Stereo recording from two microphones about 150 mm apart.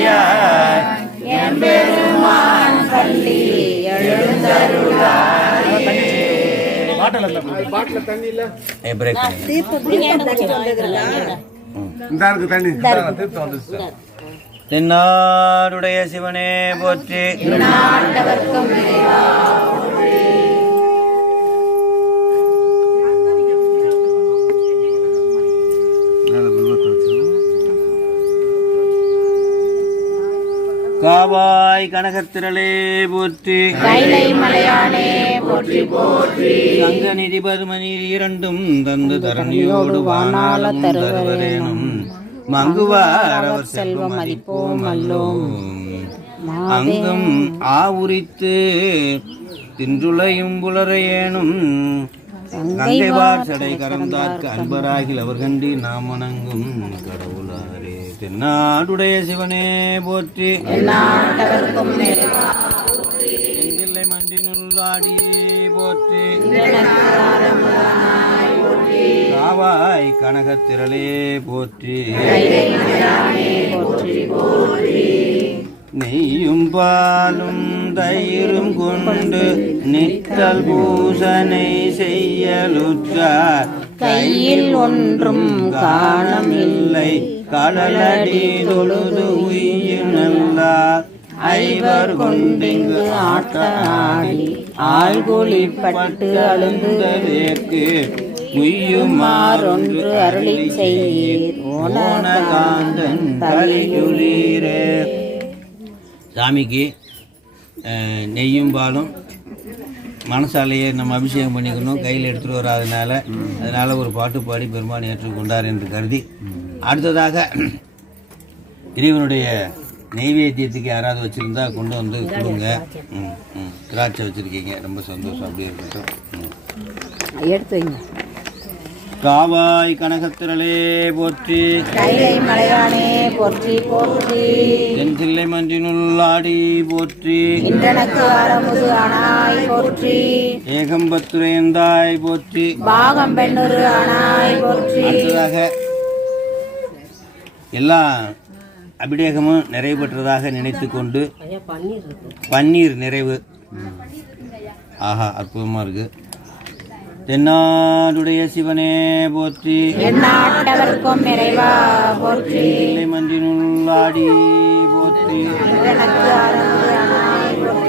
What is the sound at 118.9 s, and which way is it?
Speech, 20° right (ahead or behind).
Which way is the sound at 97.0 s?
30° right (ahead or behind).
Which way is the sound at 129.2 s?
25° right (ahead or behind).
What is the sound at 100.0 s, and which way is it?
Music, 15° right (ahead or behind).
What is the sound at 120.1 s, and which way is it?
Speech, 15° right (ahead or behind).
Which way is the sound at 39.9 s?
25° right (ahead or behind).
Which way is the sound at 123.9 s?
30° right (ahead or behind).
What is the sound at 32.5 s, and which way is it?
Speech, centre (ahead or behind).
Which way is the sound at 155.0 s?
35° right (ahead or behind).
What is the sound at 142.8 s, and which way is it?
Speech, 15° right (ahead or behind).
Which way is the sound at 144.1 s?
15° right (ahead or behind).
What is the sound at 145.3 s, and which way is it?
Speech, 30° right (ahead or behind).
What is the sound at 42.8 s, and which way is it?
Music, 20° right (ahead or behind).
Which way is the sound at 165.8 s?
15° right (ahead or behind).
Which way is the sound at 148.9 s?
15° right (ahead or behind).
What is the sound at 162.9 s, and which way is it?
Mantra, 20° right (ahead or behind).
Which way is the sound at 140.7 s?
25° right (ahead or behind).